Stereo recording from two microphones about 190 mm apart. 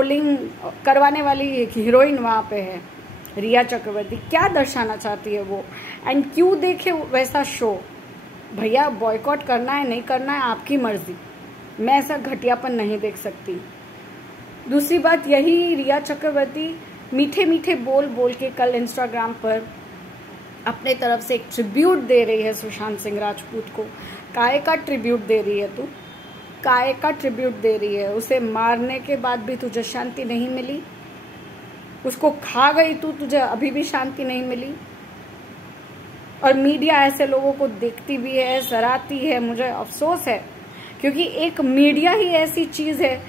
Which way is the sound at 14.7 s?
15° left (ahead or behind).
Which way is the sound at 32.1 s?
10° left (ahead or behind).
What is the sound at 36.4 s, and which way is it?
A woman's voice, 10° left (ahead or behind).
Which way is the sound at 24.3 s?
15° left (ahead or behind).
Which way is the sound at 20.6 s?
15° left (ahead or behind).